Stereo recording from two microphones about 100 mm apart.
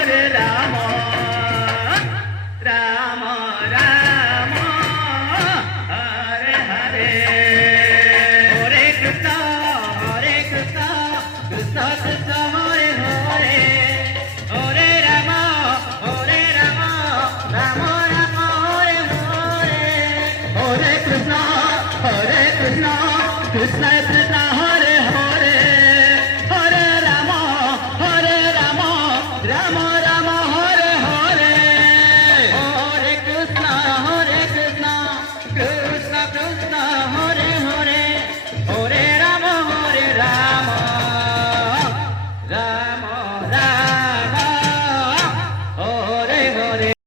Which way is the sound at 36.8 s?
45° right (ahead or behind).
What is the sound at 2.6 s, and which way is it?
Music, 40° right (ahead or behind).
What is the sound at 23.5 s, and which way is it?
Music, 40° right (ahead or behind).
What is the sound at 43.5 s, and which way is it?
Music, 45° right (ahead or behind).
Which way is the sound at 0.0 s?
40° right (ahead or behind).